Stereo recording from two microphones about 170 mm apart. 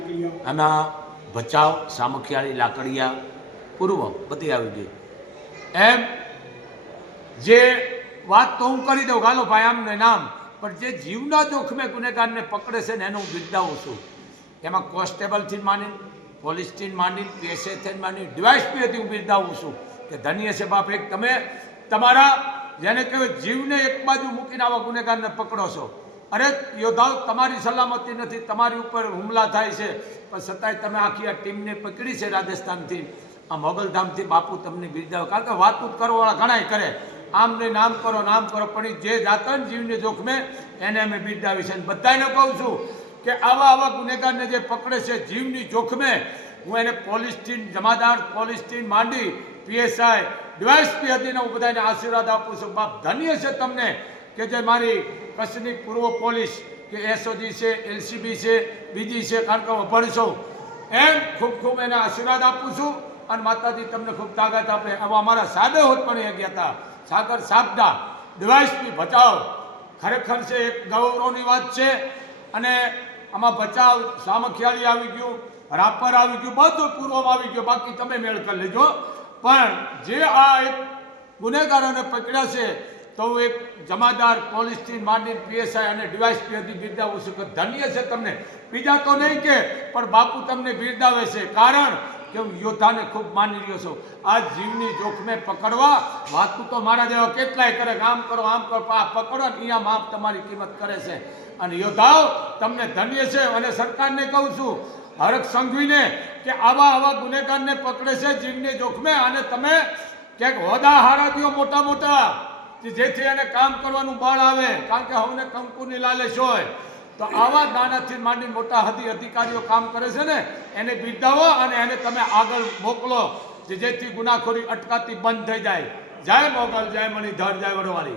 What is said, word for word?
આના બચાવ સામખિયાળી લાકડિયા પૂર્વ બધી આવી ગઈ એમ જે વાત તો હું કરી દઉં ગાલો ભાઈ આમને નામ પણ જે જીવના જોખમે ગુનેગારને પકડે છે ને એને હું બિરદાવું છું એમાં કોન્સ્ટેબલથી માંડીને પોલીસથી માંડીને પીએસઆઈથી માંડીને ડીવાયએસપીથી હું બિરદાવું છું કે ધન્ય છે બાપ એક તમે તમારા જેને કહેવાય જીવને એક બાજુ મૂકીને આવા ગુનેગારને પકડો છો અરે યોદ્ધાઓ તમારી સલામતી નથી તમારી ઉપર હુમલા થાય છે પણ છતાંય તમે આખી આ ટીમને પકડી છે રાજસ્થાનથી આ મોગલધામથી બાપુ તમને બિરદાવો કારણ કે વાતચીત કરવાવાળા ઘણાય કરે આમ ને નામ કરો નામ કરો પણ જે જાતન જીવને જોખમે એને અમે બિરદાવી છે બધાને કહું છું કે આવા આવા ગુનેગારને જે પકડે છે જીવની જોખમે હું એને પોલીસ ટીમ જમાદાર પોલીસ ટીમ માંડી પીએસઆઈ ડીવાયએસપી હતી હું બધાને આશીર્વાદ આપું છું બાપ ધન્ય છે તમને કે જે મારી કચ્છની પૂર્વ પોલીસ કે એસઓજી છે એલસીબી છે બીજી છે કારણ કે અભણ છું એમ ખૂબ ખૂબ એને આશીર્વાદ આપું છું અને માતાજી તમને ખૂબ તાકાત આપે આવા અમારા સાબે હોત પણ એ ગયા હતા સાગર સાબદા ડીવાયએસપી બચાવ ખરેખર છે એક ગૌરવની વાત છે અને આમાં બચાવ સામખિયાળી આવી ગયું રાપર આવી ગયું બધું પૂર્વમાં આવી ગયું બાકી તમે મેળ કરી લેજો પણ જે આ એક ગુનેગારોને પકડ્યા છે તો એક જમાદાર પોલીસથી માંડીને પીએસઆઈ અને ડીવાયએસપી હતી બિરદાવું છું કે ધન્ય છે તમને બીજા તો નહીં કે પણ બાપુ તમને બિરદાવે છે કારણ કે હું યોદ્ધાને ખૂબ માની રહ્યો છું આ જીવની જોખમે પકડવા વાતું તો મારા જેવા કેટલાય કરે આમ કરો આમ કરો આ પકડો અહીંયા માપ તમારી કિંમત કરે છે અને યોદ્ધાઓ તમને ધન્ય છે અને સરકારને કહું છું હરખ સંઘવીને કે આવા આવા ગુનેગારને પકડે છે જીવની જોખમે અને તમે ક્યાંક હોદ્દા હારા દો મોટા મોટા જેથી એને કામ કરવાનું બળ આવે કારણ કે હવે કંકુની લાલચ હોય તો આવા નાનાથી માંડી મોટા હદી અધિકારીઓ કામ કરે છે ને એને બિરદાવો અને એને તમે આગળ મોકલો જેથી ગુનાખોરી અટકાતી બંધ થઈ જાય જય મોગલ જય મણિધર જય વડવાળી.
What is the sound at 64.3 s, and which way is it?
A man's voice, 30° left (ahead or behind).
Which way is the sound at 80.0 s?
30° left (ahead or behind).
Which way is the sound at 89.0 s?
25° left (ahead or behind).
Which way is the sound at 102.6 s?
30° left (ahead or behind).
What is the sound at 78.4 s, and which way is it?
A man's voice, 30° left (ahead or behind).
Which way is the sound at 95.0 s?
25° left (ahead or behind).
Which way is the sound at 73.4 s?
35° left (ahead or behind).